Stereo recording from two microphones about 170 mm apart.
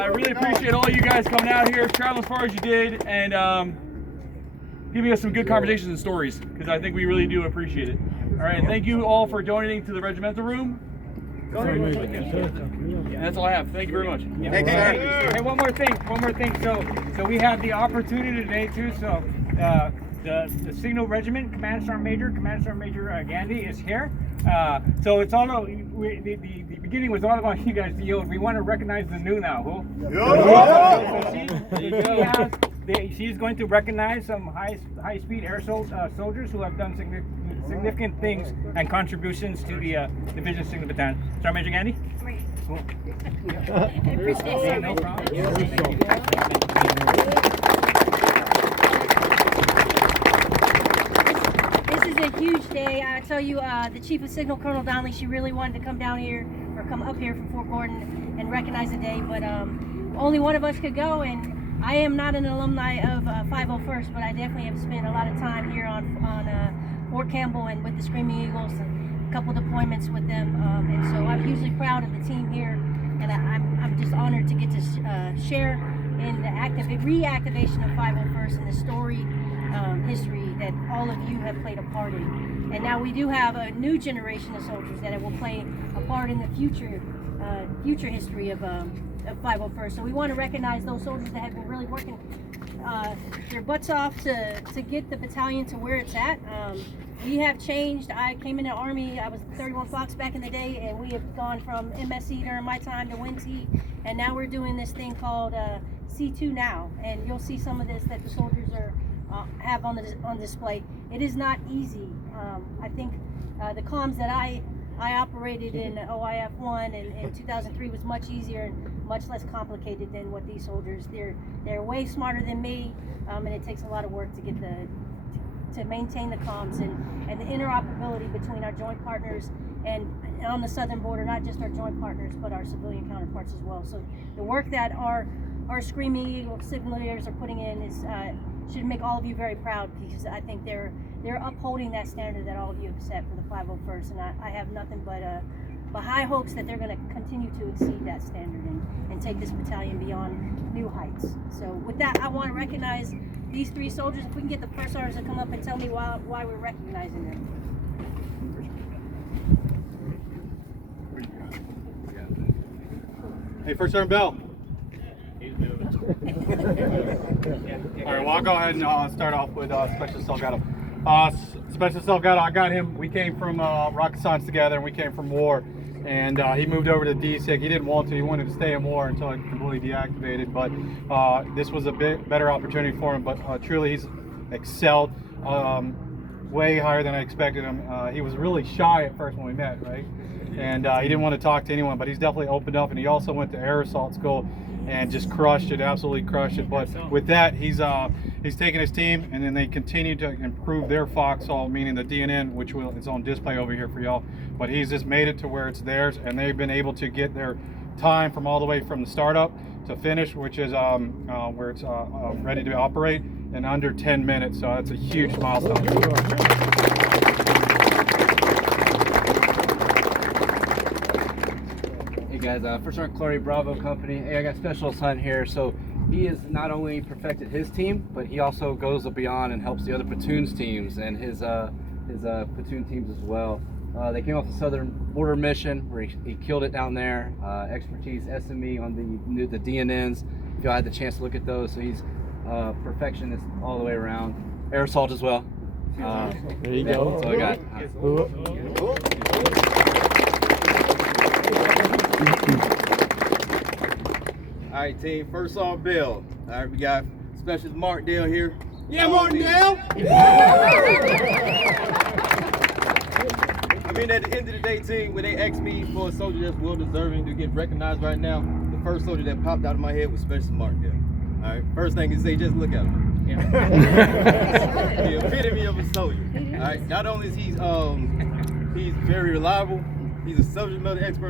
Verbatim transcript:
I really appreciate all you guys coming out here, traveling as far as you did, and um, giving us some good conversations and stories, because I think we really do appreciate it. All right, and thank you all for donating to the regimental room. And that's all I have. Thank you very much. Thank you. Hey, one more thing. One more thing. So, so we have the opportunity today too. So, uh, the the Signal Regiment Command Sergeant Major, Command Sergeant Major uh, Gandhi is here. Uh, so it's all about, we, the, the the beginning was all about you guys. The old. We want to recognize the new now. Who? Yeah. So she, she has, they, she's going to recognize some high high speed air sol, uh, soldiers who have done significant. significant things and contributions to the uh, Division Signal Battalion. Sergeant Major Gandhi? Cool. I appreciate it. No problem. This is a huge day. I tell you, uh, the Chief of Signal, Colonel Donnelly, she really wanted to come down here or come up here from Fort Gordon and recognize the day, but um, only one of us could go, and I am not an alumni of uh, five oh first, but I definitely have spent a lot of time here on, on uh, Fort Campbell and with the Screaming Eagles and a couple deployments with them, um, and so I'm hugely proud of the team here, and I, I'm, I'm just honored to get to uh, share in the active reactivation of five oh first and the story um, history that all of you have played a part in. And now we do have a new generation of soldiers that will play a part in the future uh, future history of, um, of five oh first. So we want to recognize those soldiers that have been really working Uh, their butts off to, to get the battalion to where it's at. Um, we have changed. I came in the Army, I was thirty-one Fox back in the day, and we have gone from M S E during my time to W N T, and now we're doing this thing called uh, C two now, and you'll see some of this that the soldiers are uh, have on the on display. It is not easy. Um, I think uh, the comms that I I operated in O I F one in, in two thousand three was much easier and much less complicated than what these soldiers. They're they're way smarter than me, um, and it takes a lot of work to get the to maintain the comms and, and the interoperability between our joint partners and, and on the southern border, not just our joint partners, but our civilian counterparts as well. So the work that our our Screaming Eagle signalers are putting in is uh, should make all of you very proud, because I think they're they're upholding that standard that all of you have set for the five oh first, and I, I have nothing but uh, but high hopes that they're going to continue to exceed that standard and, and take this battalion beyond new heights. So with that, I want to recognize these three soldiers. If we can get the first sergeants to come up and tell me why why we're recognizing them. Hey, First Sergeant Bell. All right, well, I'll go ahead and uh, start off with uh, Special Salgado. Uh, Special Salgado, I got him. We came from uh, rocket science together, and we came from war. And uh, he moved over to D SIG. He didn't want to. He wanted to stay in war until it completely deactivated. But uh, this was a bit better opportunity for him. But uh, truly, he's excelled um, way higher than I expected him. Uh, he was really shy at first when we met, right? And uh, he didn't want to talk to anyone. But he's definitely opened up. And he also went to air assault school and just crushed it, absolutely crushed it. But with that, he's uh, he's taken his team, and then they continue to improve their Foxhole, meaning the D N N, which will it's on display over here for y'all. But he's just made it to where it's theirs, and they've been able to get their time from all the way from the startup to finish, which is um, uh, where it's uh, uh, ready to operate in under ten minutes. So that's a huge milestone. Guys, uh, First Sergeant Clary Bravo Company. Hey, I got Special Son here. So he has not only perfected his team, but he also goes beyond and helps the other platoons teams and his uh, his uh, platoon teams as well. Uh, they came off the Southern Border mission where he, he killed it down there. Uh, expertise, S M E on the the D N Ns. If y'all had the chance to look at those, so he's uh, perfectionist all the way around. Air assault as well. Uh, there you go. That's all I got. All right, team. First Sergeant Bell. All right, we got Specialist Martindale here. Yeah, Martindale. I mean, at the end of the day, team, when they asked me for a soldier that's well deserving to get recognized right now, the first soldier that popped out of my head was Specialist Martindale. All right, first thing is say, just look at him. Yeah. The epitome of a soldier. All right, not only is he um he's very reliable, he's a subject matter expert.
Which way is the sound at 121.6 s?
20° right (ahead or behind).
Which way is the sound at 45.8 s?
55° right (ahead or behind).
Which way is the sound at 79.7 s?
Centre (ahead or behind).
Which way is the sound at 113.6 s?
20° right (ahead or behind).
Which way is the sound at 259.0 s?
50° right (ahead or behind).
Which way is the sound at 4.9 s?
Centre (ahead or behind).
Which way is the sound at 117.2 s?
20° right (ahead or behind).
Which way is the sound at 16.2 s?
5° left (ahead or behind).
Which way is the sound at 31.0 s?
50° right (ahead or behind).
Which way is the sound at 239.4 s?
15° left (ahead or behind).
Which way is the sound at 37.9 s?
5° left (ahead or behind).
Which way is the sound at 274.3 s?
5° right (ahead or behind).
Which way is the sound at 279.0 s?
10° right (ahead or behind).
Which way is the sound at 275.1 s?
10° right (ahead or behind).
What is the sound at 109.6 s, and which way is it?
A woman's voice, 20° right (ahead or behind).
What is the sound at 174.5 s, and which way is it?
A man's voice, 20° left (ahead or behind).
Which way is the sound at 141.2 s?
15° right (ahead or behind).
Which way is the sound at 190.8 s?
20° left (ahead or behind).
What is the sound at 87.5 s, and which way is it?
Speech, 10° right (ahead or behind).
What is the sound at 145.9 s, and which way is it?
Speech, 15° right (ahead or behind).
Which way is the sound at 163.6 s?
15° left (ahead or behind).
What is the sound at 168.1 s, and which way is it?
A man's voice, 15° left (ahead or behind).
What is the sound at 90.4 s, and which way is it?
Speech, 10° right (ahead or behind).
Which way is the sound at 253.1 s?
55° right (ahead or behind).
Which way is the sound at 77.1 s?
Centre (ahead or behind).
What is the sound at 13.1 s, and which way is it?
Speech, 15° left (ahead or behind).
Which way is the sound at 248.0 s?
35° right (ahead or behind).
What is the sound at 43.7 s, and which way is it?
Speech, 50° right (ahead or behind).